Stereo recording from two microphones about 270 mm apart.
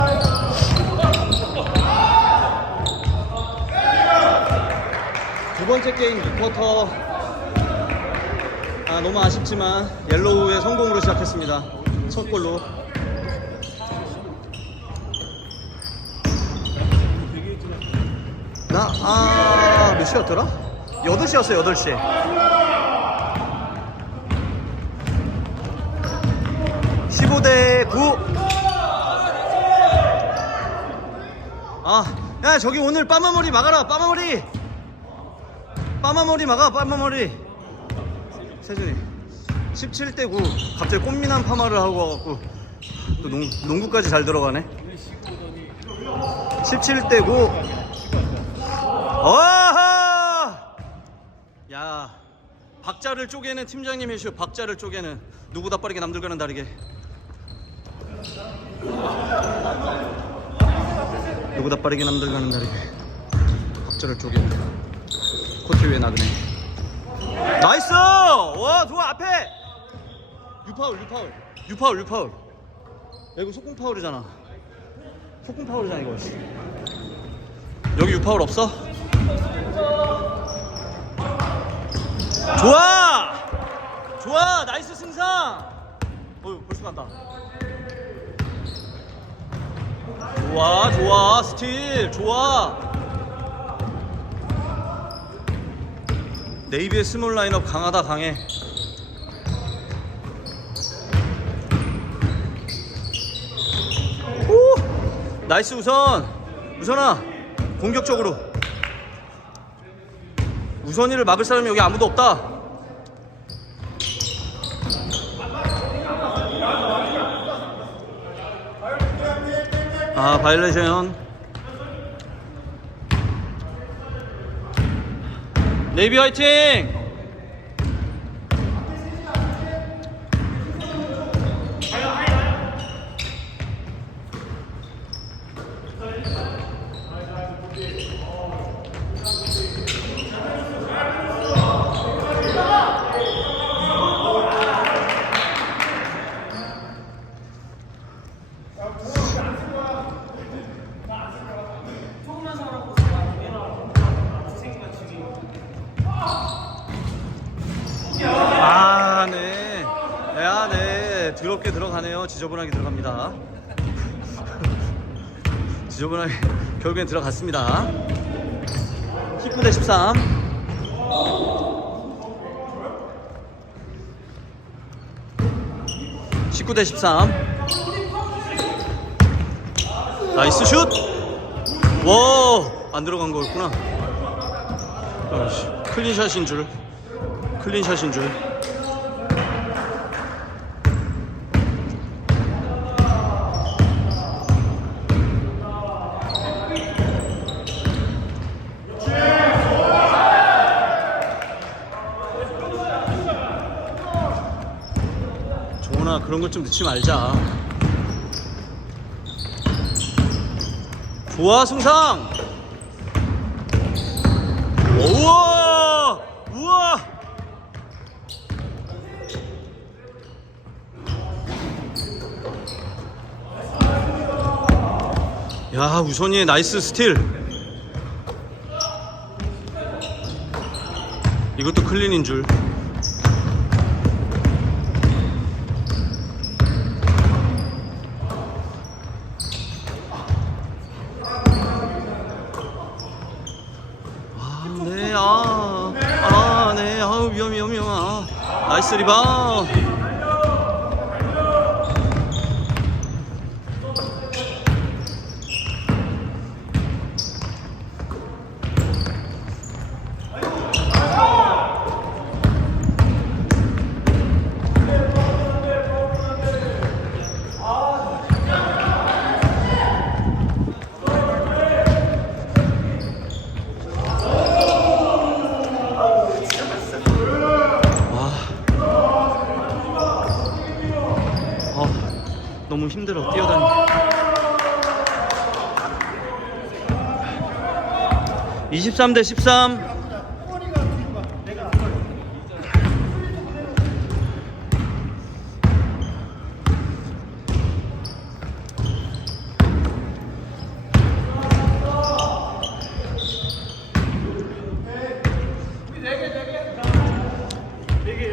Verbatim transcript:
두 번째 게임 이 쿼터 아, 너무 아쉽지만 옐로우의 성공으로 시작했습니다. 첫 골로. 나, 아, 몇 시였더라? 여덟 시였어요, 여덟 시. 십오 대 구. 아, 야, 저기 오늘 빠마머리 막아라, 빠마머리. 빠마머리 막아, 빠마머리. 세준이. 십칠 대 구. 갑자기 꽃미남 파마를 하고 와갖고 또 농, 농구까지 잘 들어가네. 십칠 대 구. 어하! 야, 박자를 쪼개는 팀장님의 슛. 박자를 쪼개는. 누구보다 빠르게 남들과는 다르게. 누구보다 빠르게 남들과는 다르게 박자를 쪼개는 코트 위에 나그네. 나이스! 와, 좋아. 앞에 유파울, 유파울, 유파울, 유파울. 야, 이거 속공 파울이잖아. 속공 파울이잖아 이거. 여기 유파울 없어? 좋아! 좋아! 나이스 승상! 어휴, 벌써 간다. 좋아, 좋아. 스틸, 좋아. 네이비의 스몰 라인업 강하다, 강해. 오! 나이스 우선. 우선아, 공격적으로. 우선이를 막을 사람이 여기 아무도 없다. 아, 바이올레이션. 네이비 화이팅! 아, 네. 야, 네. 더럽게 들어가네요. 지저분하게 들어갑니다. 지저분하게 결국엔 들어갔습니다. 십구 대 십삼. 십구 대 십삼. 나이스 슛. 와, 안 들어간 거였구나. 클린샷인 줄. 클린샷인 줄. 정훈아, 그런 것 좀 넣지 말자. 좋아, 승상. 우와, 우와. 야, 우선이의 나이스 스틸. 이것도 클린인 줄. 아, 아, 네, 아우, 위험, 위험, 위험. 아, 나이스 리바운드. 너무 힘들어 뛰어다니. 이십삼 대 십삼.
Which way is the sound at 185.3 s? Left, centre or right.
Centre.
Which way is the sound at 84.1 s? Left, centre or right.
Centre.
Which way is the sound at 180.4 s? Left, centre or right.
Centre.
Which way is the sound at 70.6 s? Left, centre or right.
Centre.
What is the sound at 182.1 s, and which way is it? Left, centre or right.
Speech, centre.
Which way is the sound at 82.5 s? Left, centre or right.
Centre.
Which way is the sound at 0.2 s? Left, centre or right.
Centre.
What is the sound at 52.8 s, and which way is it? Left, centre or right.
A man's voice, centre.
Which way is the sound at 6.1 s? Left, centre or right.
Centre.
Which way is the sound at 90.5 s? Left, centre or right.
Centre.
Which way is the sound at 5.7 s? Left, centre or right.
Centre.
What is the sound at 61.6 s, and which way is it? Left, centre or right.
A man's voice, centre.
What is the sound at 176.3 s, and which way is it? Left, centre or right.
Speech, centre.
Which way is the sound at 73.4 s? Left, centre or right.
Centre.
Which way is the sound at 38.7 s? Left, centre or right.
Centre.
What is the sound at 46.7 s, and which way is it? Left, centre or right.
A man's voice, centre.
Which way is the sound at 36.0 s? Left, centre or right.
Centre.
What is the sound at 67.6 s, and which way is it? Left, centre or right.
A man's voice, centre.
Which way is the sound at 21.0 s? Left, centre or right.
Centre.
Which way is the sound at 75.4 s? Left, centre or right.
Centre.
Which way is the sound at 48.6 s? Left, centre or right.
Centre.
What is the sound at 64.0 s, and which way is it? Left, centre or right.
A man's voice, centre.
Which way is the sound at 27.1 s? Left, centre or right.
Centre.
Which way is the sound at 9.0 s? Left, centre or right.
Centre.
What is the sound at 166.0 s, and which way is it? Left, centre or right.
Speech, centre.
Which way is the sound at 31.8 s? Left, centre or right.
Centre.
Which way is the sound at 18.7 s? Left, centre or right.
Centre.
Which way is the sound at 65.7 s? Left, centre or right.
Centre.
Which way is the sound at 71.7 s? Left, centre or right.
Centre.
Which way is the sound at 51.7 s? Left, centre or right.
Centre.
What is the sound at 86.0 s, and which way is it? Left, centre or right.
Basketball bounce, centre.